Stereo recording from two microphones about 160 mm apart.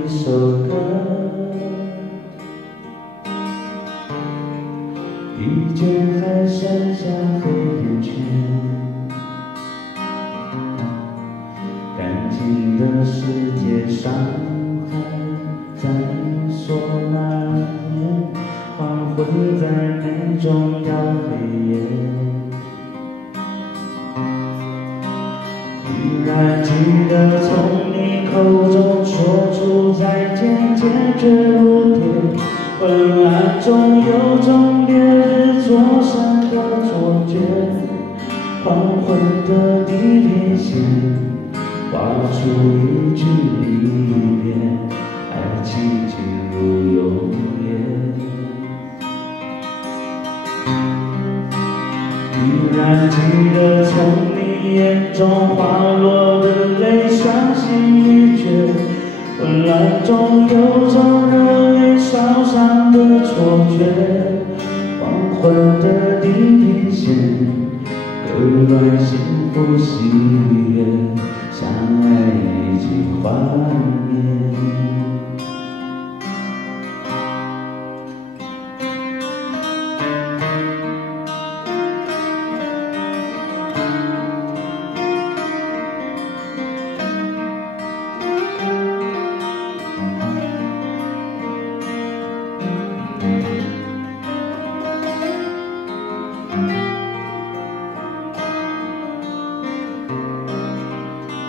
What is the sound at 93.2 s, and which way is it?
Music, 40° left (ahead or behind).